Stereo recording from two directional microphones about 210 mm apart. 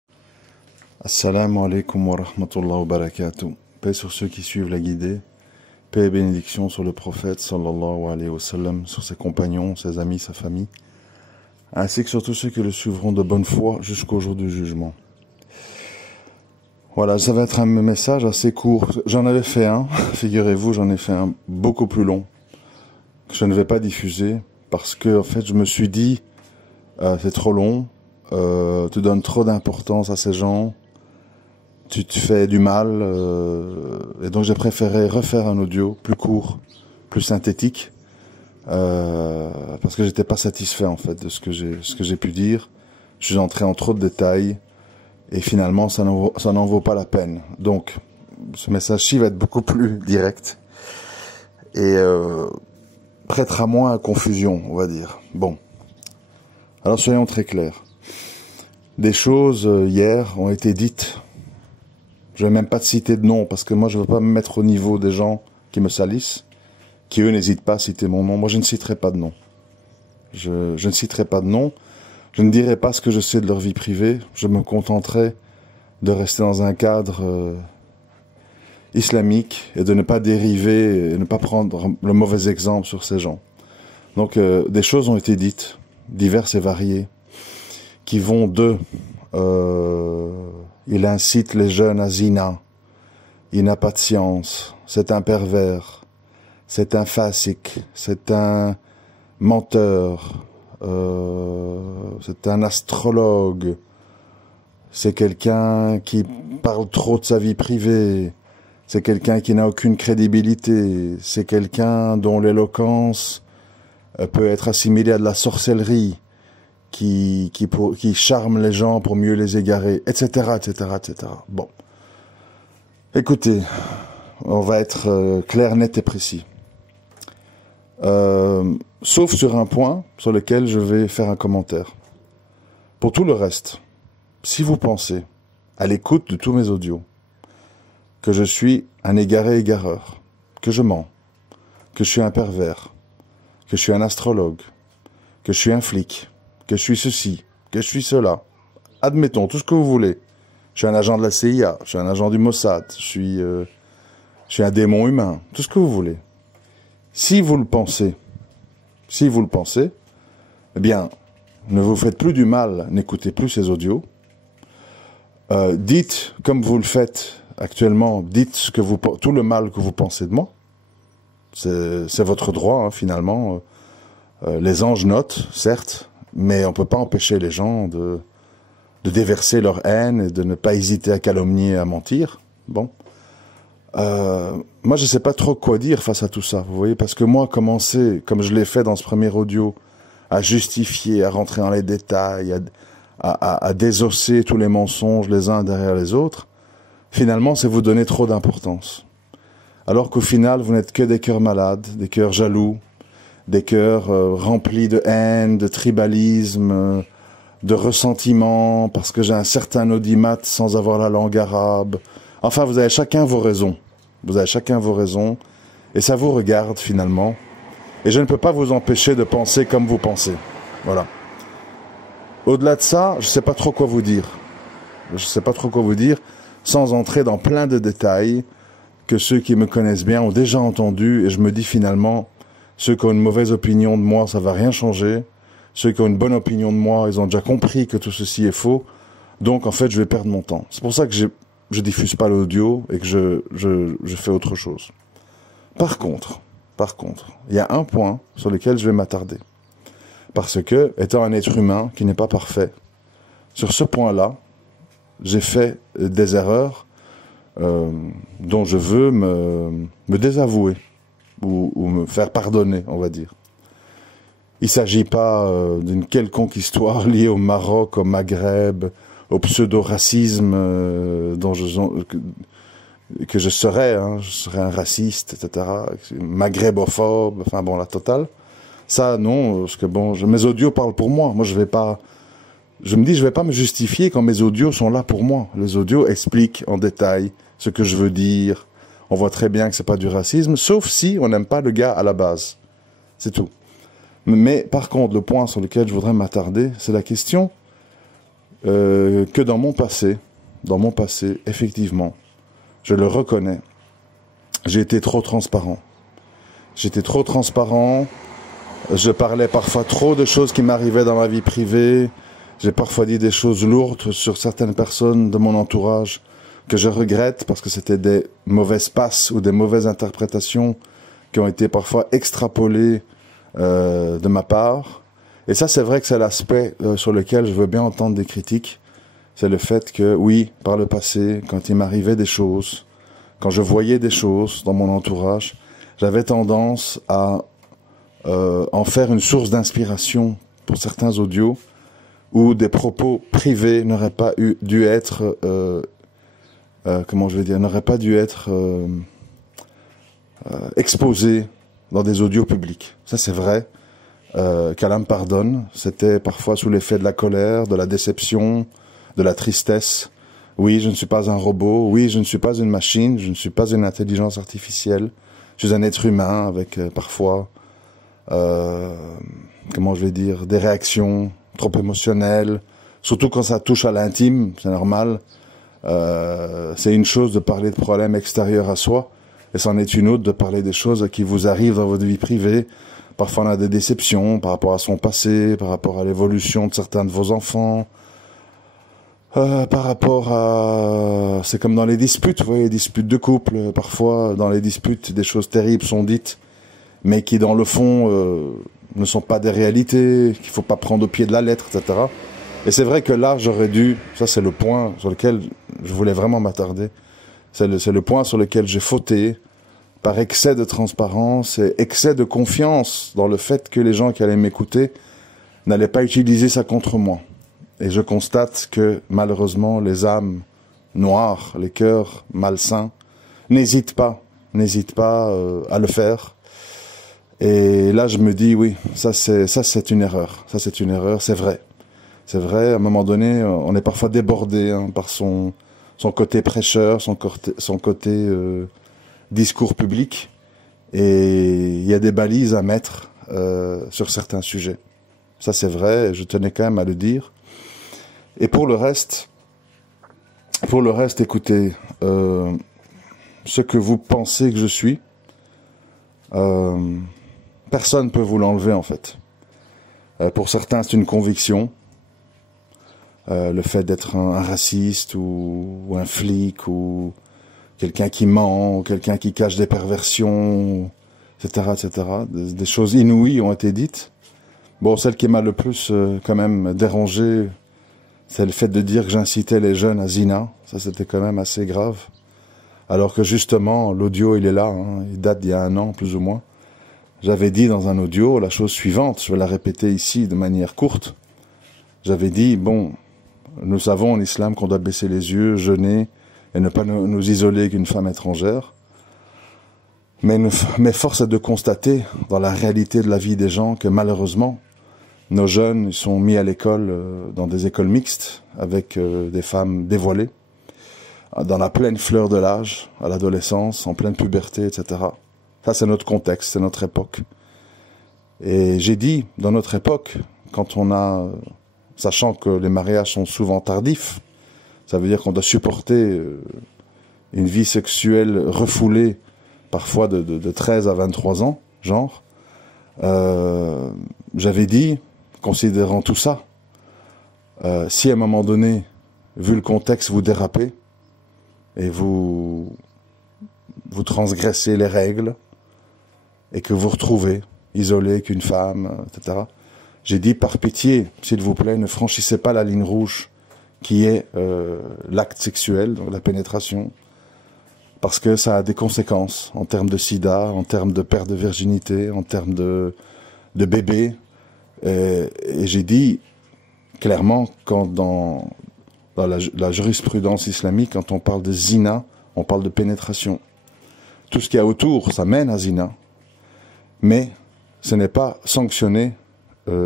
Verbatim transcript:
Assalamu alaikum wa rahmatullahi wa barakatuh. Paix sur ceux qui suivent la guidée. Paix et bénédiction sur le prophète sallallahu alayhi wa sallam, sur ses compagnons, ses amis, sa famille, ainsi que sur tous ceux qui le suivront de bonne foi jusqu'au jour du jugement. Voilà, ça va être un message assez court. J'en avais fait un, figurez-vous, j'en ai fait un beaucoup plus long, que je ne vais pas diffuser, parce que en fait je me suis dit, euh, c'est trop long, euh, tu donnes trop d'importance à ces gens, tu te fais du mal, euh, et donc j'ai préféré refaire un audio plus court, plus synthétique, euh, parce que j'étais pas satisfait en fait de ce que j'ai ce que j'ai pu dire. Je suis entré en trop de détails, et finalement ça n'en vaut, ça n'en vaut pas la peine. Donc ce message-ci va être beaucoup plus direct, et euh, prêtera moins à confusion, on va dire. Bon, alors soyons très clairs. Des choses euh, hier ont été dites. Je vais même pas te citer de nom, parce que moi je veux pas me mettre au niveau des gens qui me salissent, qui eux n'hésitent pas à citer mon nom. Moi je ne citerai pas de nom. Je, je ne citerai pas de nom. Je ne dirai pas ce que je sais de leur vie privée. Je me contenterai de rester dans un cadre euh, islamique et de ne pas dériver et ne pas prendre le mauvais exemple sur ces gens. Donc euh, des choses ont été dites, diverses et variées, qui vont de... Euh, il incite les jeunes à zina, il n'a pas de science, c'est un pervers, c'est un fasik, c'est un menteur, euh, c'est un astrologue, c'est quelqu'un qui parle trop de sa vie privée, c'est quelqu'un qui n'a aucune crédibilité, c'est quelqu'un dont l'éloquence peut être assimilée à de la sorcellerie, qui qui pour, qui charme les gens pour mieux les égarer, et cetera, et cetera, et cetera. Bon, écoutez, on va être euh, clair, net et précis. Euh, sauf sur un point sur lequel je vais faire un commentaire. Pour tout le reste, si vous pensez, à l'écoute de tous mes audios, que je suis un égaré égareur, que je mens, que je suis un pervers, que je suis un astrologue, que je suis un flic, que je suis ceci, que je suis cela, admettons, tout ce que vous voulez. Je suis un agent de la C I A, je suis un agent du Mossad, je suis, euh, je suis un démon humain, tout ce que vous voulez. Si vous le pensez, si vous le pensez, eh bien, ne vous faites plus du mal, n'écoutez plus ces audios. Euh, dites, comme vous le faites actuellement, dites ce que vous, tout le mal que vous pensez de moi. C'est votre droit, hein, finalement. Euh, les anges notent, certes, mais on ne peut pas empêcher les gens de, de déverser leur haine et de ne pas hésiter à calomnier et à mentir. Bon. Euh, moi, je ne sais pas trop quoi dire face à tout ça, vous voyez, parce que moi, commencer, comme je l'ai fait dans ce premier audio, à justifier, à rentrer dans les détails, à, à, à désosser tous les mensonges les uns derrière les autres, finalement, c'est vous donner trop d'importance. Alors qu'au final, vous n'êtes que des cœurs malades, des cœurs jaloux, des cœurs euh, remplis de haine, de tribalisme, euh, de ressentiment, parce que j'ai un certain audimat sans avoir la langue arabe. Enfin, vous avez chacun vos raisons. Vous avez chacun vos raisons, et ça vous regarde finalement. Et je ne peux pas vous empêcher de penser comme vous pensez. Voilà. Au-delà de ça, je ne sais pas trop quoi vous dire. Je ne sais pas trop quoi vous dire, sans entrer dans plein de détails que ceux qui me connaissent bien ont déjà entendus, et je me dis finalement, ceux qui ont une mauvaise opinion de moi, ça va rien changer. Ceux qui ont une bonne opinion de moi, ils ont déjà compris que tout ceci est faux. Donc, en fait, je vais perdre mon temps. C'est pour ça que j'ai, je diffuse pas l'audio et que je, je, je fais autre chose. Par contre, par contre, il y a un point sur lequel je vais m'attarder. Parce que, étant un être humain qui n'est pas parfait, sur ce point-là, j'ai fait des erreurs euh, dont je veux me, me désavouer. Ou, ou me faire pardonner, on va dire. Il ne s'agit pas euh, d'une quelconque histoire liée au Maroc, au Maghreb, au pseudo-racisme euh, dont je, que, que je serais, hein, je serais un raciste, et cetera, maghrébophobe, enfin bon, la totale. Ça, non, parce que bon, je, mes audios parlent pour moi. Moi, je vais pas... Je me dis, je vais pas me justifier quand mes audios sont là pour moi. Les audios expliquent en détail ce que je veux dire. On voit très bien que c'est pas du racisme, sauf si on n'aime pas le gars à la base. C'est tout. Mais par contre, le point sur lequel je voudrais m'attarder, c'est la question euh, que dans mon passé, dans mon passé, effectivement, je le reconnais, j'ai été trop transparent. J'étais trop transparent. Je parlais parfois trop de choses qui m'arrivaient dans ma vie privée. J'ai parfois dit des choses lourdes sur certaines personnes de mon entourage que je regrette parce que c'était des mauvaises passes ou des mauvaises interprétations qui ont été parfois extrapolées euh, de ma part. Et ça, c'est vrai que c'est l'aspect euh, sur lequel je veux bien entendre des critiques. C'est le fait que, oui, par le passé, quand il m'arrivait des choses, quand je voyais des choses dans mon entourage, j'avais tendance à euh, en faire une source d'inspiration pour certains audios où des propos privés n'auraient pas eu, dû être, euh, euh, comment je vais dire, n'auraient pas dû être euh, euh, exposés dans des audios publics. Ça, c'est vrai. Euh, qu'Allah me pardonne. C'était parfois sous l'effet de la colère, de la déception, de la tristesse. Oui, je ne suis pas un robot. Oui, je ne suis pas une machine. Je ne suis pas une intelligence artificielle. Je suis un être humain avec euh, parfois, euh, comment je vais dire, des réactions trop émotionnelles. Surtout quand ça touche à l'intime, c'est normal. Euh, c'est une chose de parler de problèmes extérieurs à soi, et c'en est une autre de parler des choses qui vous arrivent dans votre vie privée. Parfois on a des déceptions par rapport à son passé, par rapport à l'évolution de certains de vos enfants, euh, par rapport à... C'est comme dans les disputes, vous voyez, les disputes de couple. Parfois, dans les disputes, des choses terribles sont dites, mais qui dans le fond euh, ne sont pas des réalités, qu'il faut pas prendre au pied de la lettre, et cetera. Et c'est vrai que là, j'aurais dû... Ça, c'est le point sur lequel je voulais vraiment m'attarder. C'est le, c'est le point sur lequel j'ai fauté, par excès de transparence et excès de confiance dans le fait que les gens qui allaient m'écouter n'allaient pas utiliser ça contre moi. Et je constate que, malheureusement, les âmes noires, les cœurs malsains, n'hésitent pas, n'hésitent pas euh, à le faire. Et là, je me dis, oui, ça c'est ça c'est une erreur. Ça c'est une erreur, c'est vrai. C'est vrai, à un moment donné, on est parfois débordé hein, par son, son côté prêcheur, son côté... Son côté euh, discours public, et il y a des balises à mettre euh, sur certains sujets. Ça c'est vrai, je tenais quand même à le dire. Et pour le reste, pour le reste, écoutez, euh, ce que vous pensez que je suis, euh, personne ne peut vous l'enlever en fait. Euh, pour certains, c'est une conviction. Euh, le fait d'être un, un raciste ou, ou un flic ou quelqu'un qui ment, ou quelqu'un qui cache des perversions, et cetera, et cetera. Des, des choses inouïes ont été dites. Bon, celle qui m'a le plus euh, quand même dérangé, c'est le fait de dire que j'incitais les jeunes à zina. Ça, c'était quand même assez grave. Alors que justement, l'audio, il est là, hein, il date d'il y a un an, plus ou moins. J'avais dit dans un audio la chose suivante, je vais la répéter ici de manière courte. J'avais dit, bon, nous savons en islam qu'on doit baisser les yeux, jeûner, et ne pas nous, nous isoler qu'une femme étrangère. Mais, nous, mais force est de constater, dans la réalité de la vie des gens, que malheureusement, nos jeunes ils sont mis à l'école, euh, dans des écoles mixtes, avec euh, des femmes dévoilées, dans la pleine fleur de l'âge, à l'adolescence, en pleine puberté, et cetera. Ça, c'est notre contexte, c'est notre époque. Et j'ai dit, dans notre époque, quand on a, sachant que les mariages sont souvent tardifs, ça veut dire qu'on doit supporter une vie sexuelle refoulée, parfois de, de, de treize à vingt-trois ans, genre. Euh, j'avais dit, considérant tout ça, euh, si à un moment donné, vu le contexte, vous dérapez, et vous, vous transgressez les règles, et que vous vous retrouvez isolé qu'une femme, et cetera. J'ai dit, par pitié, s'il vous plaît, ne franchissez pas la ligne rouge qui est euh, l'acte sexuel, donc la pénétration, parce que ça a des conséquences en termes de sida, en termes de perte de virginité, en termes de, de bébé. Et, et j'ai dit, clairement, quand dans, dans la, la jurisprudence islamique, quand on parle de zina, on parle de pénétration. Tout ce qu'il y a autour, ça mène à zina. Mais ce n'est pas sanctionné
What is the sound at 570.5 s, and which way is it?
Speech, 30° left (ahead or behind).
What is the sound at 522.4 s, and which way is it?
Speech, 25° left (ahead or behind).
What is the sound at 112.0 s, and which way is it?
Speech, 35° left (ahead or behind).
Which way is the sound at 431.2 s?
35° left (ahead or behind).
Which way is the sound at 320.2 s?
35° left (ahead or behind).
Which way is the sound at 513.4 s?
35° left (ahead or behind).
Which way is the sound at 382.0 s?
20° left (ahead or behind).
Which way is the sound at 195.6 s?
15° left (ahead or behind).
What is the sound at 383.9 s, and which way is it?
Speech, 35° left (ahead or behind).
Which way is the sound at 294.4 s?
20° left (ahead or behind).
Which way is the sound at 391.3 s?
40° left (ahead or behind).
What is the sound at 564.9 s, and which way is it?
Speech, 35° left (ahead or behind).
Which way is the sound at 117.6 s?
35° left (ahead or behind).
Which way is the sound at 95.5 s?
40° left (ahead or behind).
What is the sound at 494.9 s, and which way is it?
Speech, 20° left (ahead or behind).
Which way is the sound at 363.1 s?
25° left (ahead or behind).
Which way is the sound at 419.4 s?
35° left (ahead or behind).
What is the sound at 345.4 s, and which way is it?
Speech, 40° left (ahead or behind).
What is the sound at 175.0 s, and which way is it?
Speech, 20° left (ahead or behind).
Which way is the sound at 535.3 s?
40° left (ahead or behind).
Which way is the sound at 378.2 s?
40° left (ahead or behind).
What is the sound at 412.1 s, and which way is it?
Speech, 40° left (ahead or behind).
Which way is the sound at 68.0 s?
35° left (ahead or behind).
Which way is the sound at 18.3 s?
25° left (ahead or behind).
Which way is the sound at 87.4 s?
35° left (ahead or behind).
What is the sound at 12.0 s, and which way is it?
A man's voice, 30° left (ahead or behind).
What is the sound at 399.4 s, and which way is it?
Speech, 20° left (ahead or behind).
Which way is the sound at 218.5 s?
40° left (ahead or behind).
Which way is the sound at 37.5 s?
20° left (ahead or behind).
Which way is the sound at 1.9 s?
30° left (ahead or behind).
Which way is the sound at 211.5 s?
40° left (ahead or behind).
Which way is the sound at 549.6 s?
20° left (ahead or behind).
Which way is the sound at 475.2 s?
25° left (ahead or behind).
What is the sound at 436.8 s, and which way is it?
Speech, 40° left (ahead or behind).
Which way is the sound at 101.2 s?
40° left (ahead or behind).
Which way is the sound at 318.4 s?
30° left (ahead or behind).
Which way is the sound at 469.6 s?
30° left (ahead or behind).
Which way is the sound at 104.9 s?
20° left (ahead or behind).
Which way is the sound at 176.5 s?
20° left (ahead or behind).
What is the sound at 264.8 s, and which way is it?
Speech, 25° left (ahead or behind).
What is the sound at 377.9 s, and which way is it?
Speech, 20° left (ahead or behind).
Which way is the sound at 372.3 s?
30° left (ahead or behind).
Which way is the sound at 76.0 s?
25° left (ahead or behind).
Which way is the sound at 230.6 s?
40° left (ahead or behind).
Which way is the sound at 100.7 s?
40° left (ahead or behind).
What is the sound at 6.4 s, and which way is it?
Speech, 45° left (ahead or behind).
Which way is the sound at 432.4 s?
20° left (ahead or behind).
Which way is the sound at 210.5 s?
40° left (ahead or behind).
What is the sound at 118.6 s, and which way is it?
Speech, 20° left (ahead or behind).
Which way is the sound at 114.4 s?
20° left (ahead or behind).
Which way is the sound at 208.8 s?
40° left (ahead or behind).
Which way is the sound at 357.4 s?
20° left (ahead or behind).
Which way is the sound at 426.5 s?
20° left (ahead or behind).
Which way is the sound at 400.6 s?
25° left (ahead or behind).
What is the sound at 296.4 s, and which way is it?
Speech, 40° left (ahead or behind).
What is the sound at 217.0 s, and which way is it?
Speech, 30° left (ahead or behind).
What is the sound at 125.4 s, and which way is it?
Speech, 20° left (ahead or behind).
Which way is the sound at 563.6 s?
20° left (ahead or behind).